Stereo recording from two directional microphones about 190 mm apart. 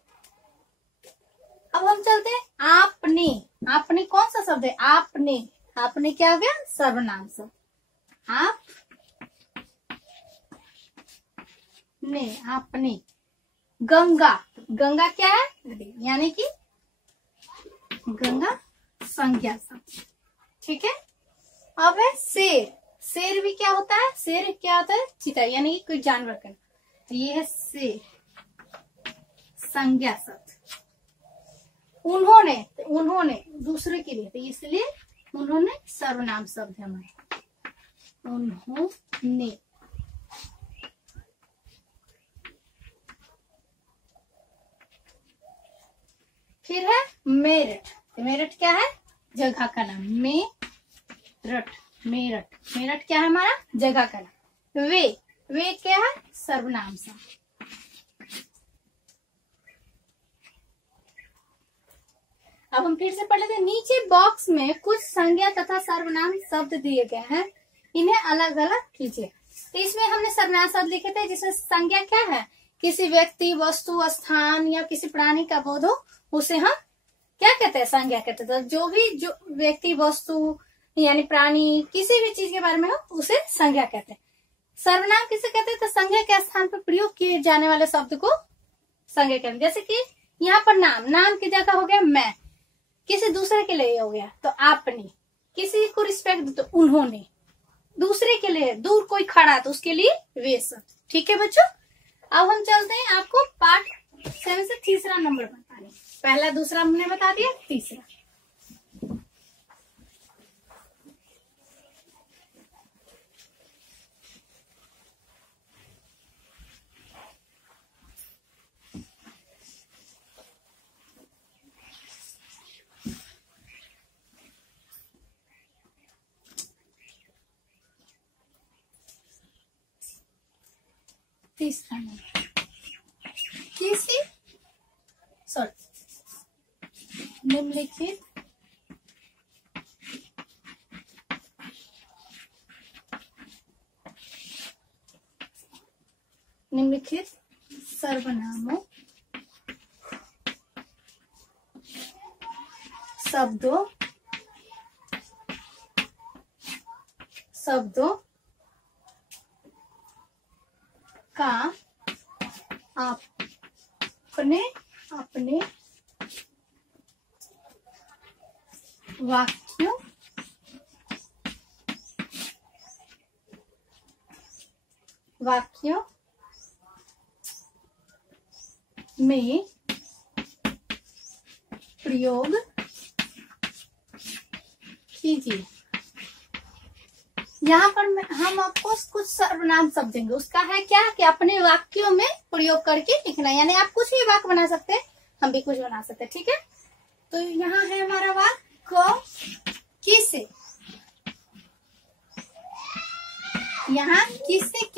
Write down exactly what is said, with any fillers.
अब हम चलते हैं आपने। आपने कौन सा शब्द है? आपने। आपने क्या हो गया? सर्वनाम शब्द। आप ने, आपने। गंगा, गंगा क्या है? यानी कि गंगा संज्ञा शब्द। ठीक है। अब है शेर। शेर भी क्या होता है? शेर क्या होता है? चीता, यानी कि कोई जानवर का। तो ये है शेर, संज्ञा शब्द। उन्होंने, तो उन्होंने दूसरे के लिए, तो इसलिए उन्होंने सर्वनाम शब्द है हमारे। उन्होंने। फिर है मेरठ। तो मेरठ क्या है? जगह का नाम। मेरठ, मेरठ। मेरठ क्या है? हमारा जगह का नाम। वे, वे क्या है? सर्वनाम शब्द। अब हम फिर से पढ़ लेते हैं। नीचे बॉक्स में कुछ संज्ञा तथा सर्वनाम शब्द दिए गए हैं, इन्हें अलग अलग कीजिए। तो इसमें हमने सर्वनाम शब्द लिखे थे, जिसमें संज्ञा क्या है? किसी व्यक्ति, वस्तु, स्थान या किसी प्राणी का बोध हो, उसे हम क्या कहते हैं? संज्ञा कहते हैं। तो जो भी जो व्यक्ति, वस्तु यानी प्राणी, किसी भी चीज के बारे में हो, उसे संज्ञा कहते हैं। सर्वनाम किसे कहते हैं? तो संज्ञा के स्थान पर प्रयोग किए जाने वाले शब्द को संज्ञा कहते हैं। जैसे कि यहाँ पर नाम, नाम की जगह हो गया मैं, किसी दूसरे के लिए हो गया तो आपने, किसी को रिस्पेक्ट तो उन्होंने, दूसरे के लिए, दूर कोई खड़ा तो उसके लिए वे सब। ठीक है बच्चों। अब हम चलते हैं आपको पार्ट सेवन से तीसरा नंबर बताने। पहला, दूसरा हमने बता दिया, तीसरा। तीसरा नंबर, किसी सॉरी निम्नलिखित निम्नलिखित सर्वनामों शब्दों शब्दों का अपने अपने वाक्यों वाक्यों में प्रयोग कीजिए। यहाँ पर हम आपको कुछ सर्वनाम शब्द देंगे, उसका है क्या कि अपने वाक्यों में प्रयोग करके लिखना, यानी आप कुछ भी वाक्य बना सकते हैं, हम भी कुछ बना सकते हैं। ठीक है। तो यहाँ है हमारा वाक्य किसे, यहाँ किसे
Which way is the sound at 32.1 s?
5° left (ahead or behind).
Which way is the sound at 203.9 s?
10° left (ahead or behind).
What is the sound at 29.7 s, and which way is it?
A child's voice, 5° left (ahead or behind).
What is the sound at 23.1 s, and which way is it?
Child singing, centre (ahead or behind).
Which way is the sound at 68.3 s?
5° left (ahead or behind).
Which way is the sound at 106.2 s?
10° left (ahead or behind).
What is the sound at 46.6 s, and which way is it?
A woman's voice, 5° left (ahead or behind).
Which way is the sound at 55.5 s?
10° right (ahead or behind).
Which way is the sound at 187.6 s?
5° right (ahead or behind).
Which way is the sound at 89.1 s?
5° left (ahead or behind).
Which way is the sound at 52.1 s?
5° left (ahead or behind).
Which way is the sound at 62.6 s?
20° left (ahead or behind).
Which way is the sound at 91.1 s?
10° left (ahead or behind).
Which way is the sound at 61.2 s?
50° right (ahead or behind).